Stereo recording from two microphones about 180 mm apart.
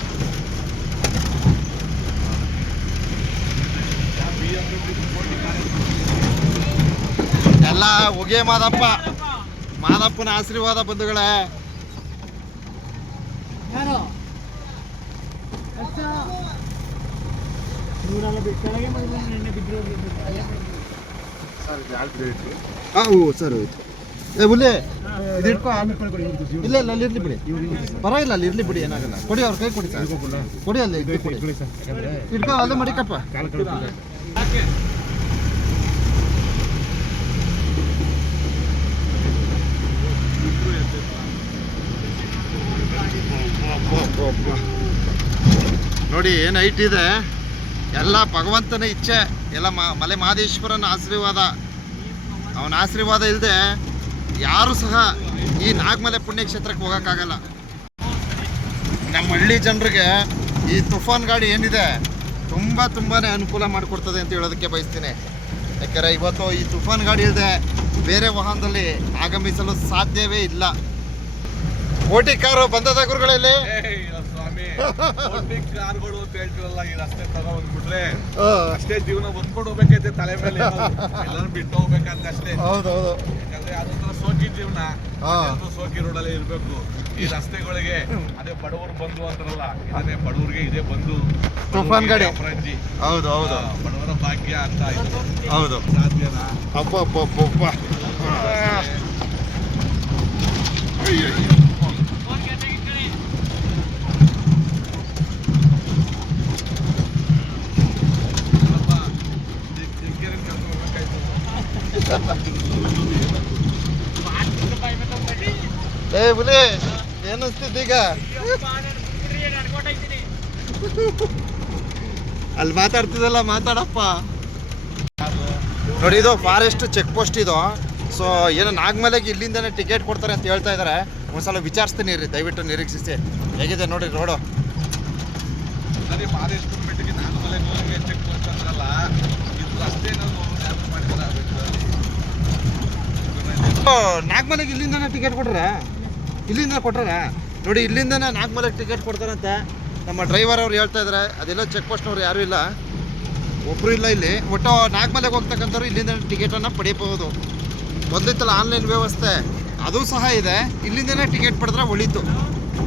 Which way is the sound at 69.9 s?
5° right (ahead or behind).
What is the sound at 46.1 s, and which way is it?
Speech, 5° right (ahead or behind).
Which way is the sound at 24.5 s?
10° left (ahead or behind).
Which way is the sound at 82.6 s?
25° right (ahead or behind).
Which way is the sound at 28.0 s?
Centre (ahead or behind).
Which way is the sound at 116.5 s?
Centre (ahead or behind).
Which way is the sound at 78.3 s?
25° right (ahead or behind).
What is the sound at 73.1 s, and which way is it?
Speech, 30° right (ahead or behind).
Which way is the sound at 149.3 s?
15° right (ahead or behind).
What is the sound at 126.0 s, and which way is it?
Speech, 5° left (ahead or behind).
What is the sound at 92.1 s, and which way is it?
Speech, 15° right (ahead or behind).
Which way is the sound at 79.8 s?
Centre (ahead or behind).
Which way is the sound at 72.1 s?
Centre (ahead or behind).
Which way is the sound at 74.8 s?
25° right (ahead or behind).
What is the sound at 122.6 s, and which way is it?
Speech, centre (ahead or behind).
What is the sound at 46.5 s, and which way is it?
Speech, centre (ahead or behind).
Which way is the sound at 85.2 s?
30° right (ahead or behind).